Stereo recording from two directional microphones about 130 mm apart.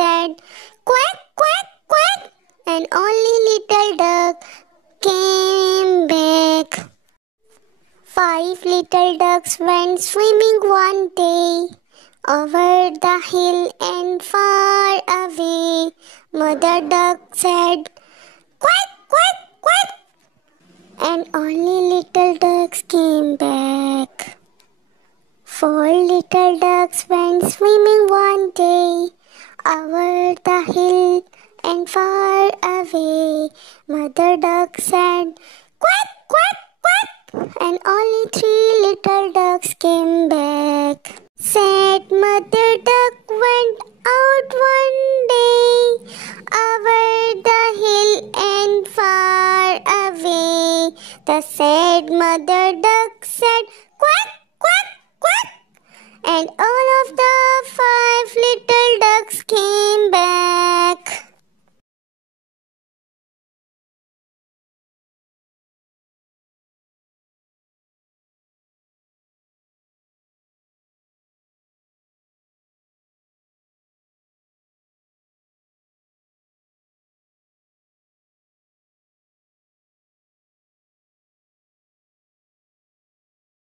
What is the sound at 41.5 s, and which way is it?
Child singing, 35° right (ahead or behind).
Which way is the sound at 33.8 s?
40° right (ahead or behind).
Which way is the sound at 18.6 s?
45° right (ahead or behind).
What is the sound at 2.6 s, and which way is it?
Child singing, 45° right (ahead or behind).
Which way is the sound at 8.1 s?
40° right (ahead or behind).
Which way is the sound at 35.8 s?
45° right (ahead or behind).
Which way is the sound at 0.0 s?
40° right (ahead or behind).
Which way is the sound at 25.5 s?
50° right (ahead or behind).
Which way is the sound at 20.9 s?
35° right (ahead or behind).